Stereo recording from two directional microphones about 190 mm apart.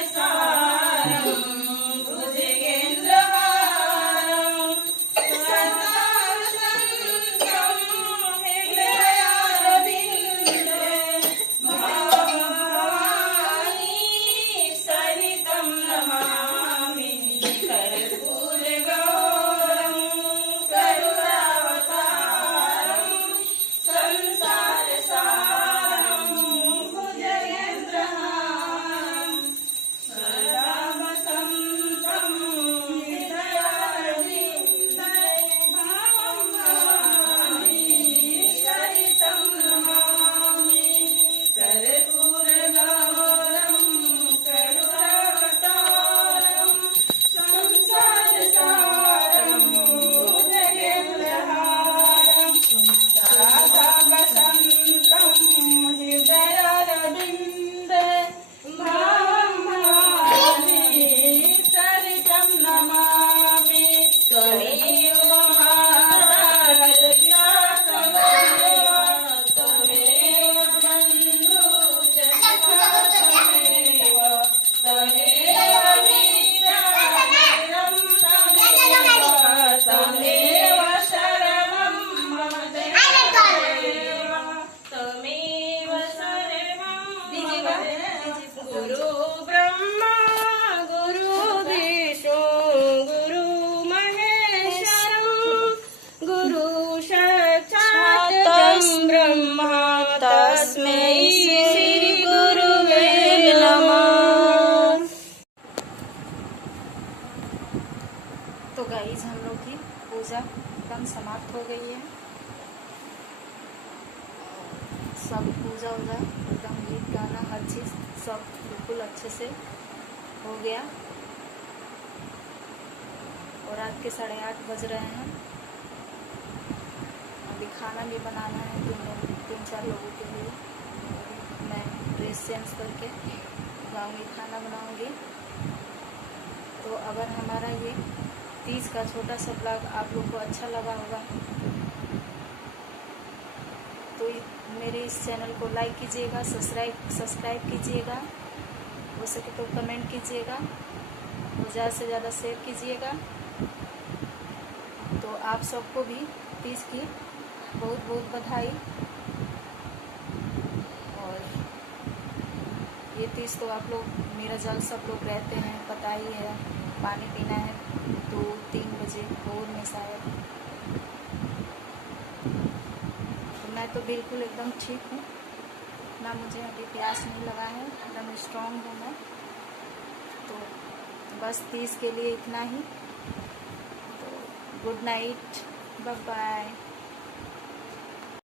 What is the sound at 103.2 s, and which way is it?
Music, 5° left (ahead or behind).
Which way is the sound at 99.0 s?
55° left (ahead or behind).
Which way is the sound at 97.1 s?
55° left (ahead or behind).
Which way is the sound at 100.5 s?
50° left (ahead or behind).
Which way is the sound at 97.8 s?
Centre (ahead or behind).